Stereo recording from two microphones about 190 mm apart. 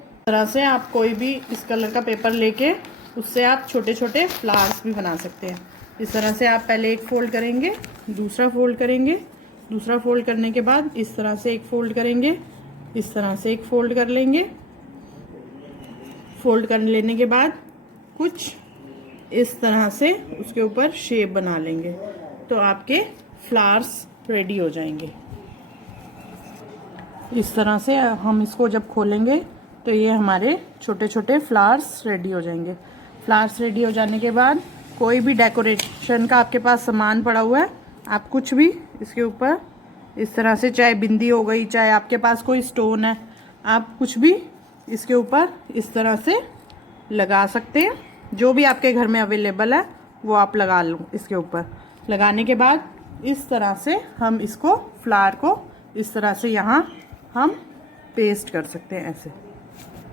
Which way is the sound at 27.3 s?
30° right (ahead or behind).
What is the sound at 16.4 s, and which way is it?
A woman's voice, 40° right (ahead or behind).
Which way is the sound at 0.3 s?
40° right (ahead or behind).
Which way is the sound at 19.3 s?
45° right (ahead or behind).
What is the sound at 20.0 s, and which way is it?
A woman's voice, 40° right (ahead or behind).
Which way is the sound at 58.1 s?
15° right (ahead or behind).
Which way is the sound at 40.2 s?
5° right (ahead or behind).